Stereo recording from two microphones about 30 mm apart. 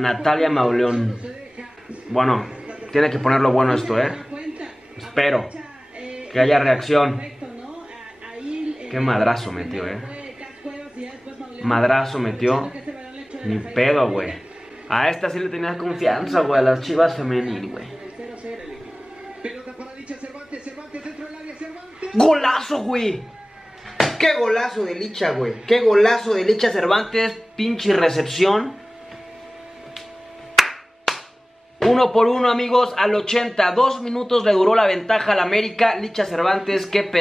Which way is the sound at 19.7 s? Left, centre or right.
Right.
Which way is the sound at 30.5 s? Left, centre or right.
Centre.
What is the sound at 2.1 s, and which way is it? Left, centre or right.
A man's voice, centre.